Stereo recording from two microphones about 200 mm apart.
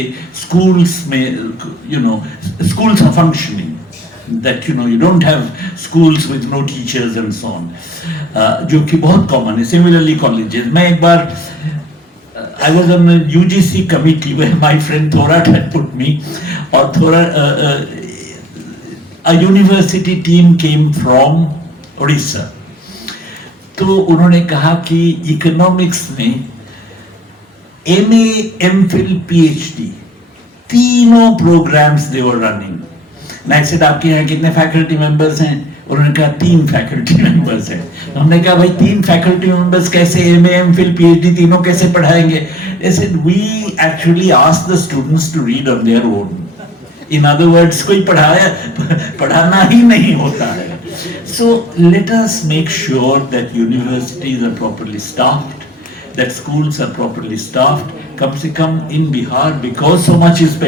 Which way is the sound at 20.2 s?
50° left (ahead or behind).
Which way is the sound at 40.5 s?
50° left (ahead or behind).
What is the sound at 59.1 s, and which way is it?
Speech, 50° left (ahead or behind).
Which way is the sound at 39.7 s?
50° left (ahead or behind).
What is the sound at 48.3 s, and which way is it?
Speech, 50° left (ahead or behind).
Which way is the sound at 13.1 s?
50° left (ahead or behind).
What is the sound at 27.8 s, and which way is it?
A man's voice, 50° left (ahead or behind).